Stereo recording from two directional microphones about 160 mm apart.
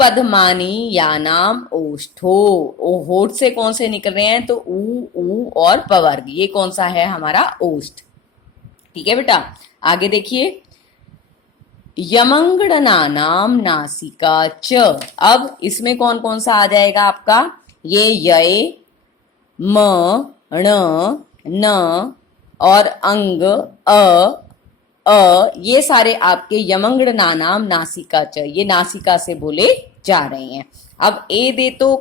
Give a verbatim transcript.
पद्मानी यानाम ओष्ठो। ओ होठ से कौन से निकल रहे हैं, तो ऊ ऊ और पवर्ग, ये कौन सा है हमारा ओष्ठ। ठीक है बेटा, आगे देखिए यमंगड़नानाम नासिका च। अब इसमें कौन कौन सा आ जाएगा आपका, ये य म ण न और अंग अ अ, ये सारे आपके यमंगड़नानाम नासिका च, ये नासिका से बोले जा रहे हैं। अब ए दे तो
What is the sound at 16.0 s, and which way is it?
A woman's voice, 25° left (ahead or behind).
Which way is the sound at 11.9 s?
30° left (ahead or behind).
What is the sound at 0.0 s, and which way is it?
A woman's voice, 30° left (ahead or behind).